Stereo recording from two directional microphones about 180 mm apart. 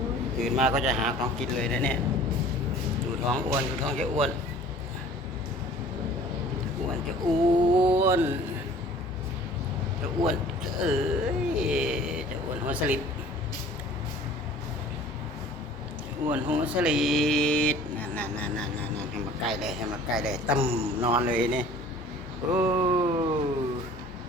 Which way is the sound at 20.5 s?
30° right (ahead or behind).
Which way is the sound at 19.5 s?
Centre (ahead or behind).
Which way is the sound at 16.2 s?
5° right (ahead or behind).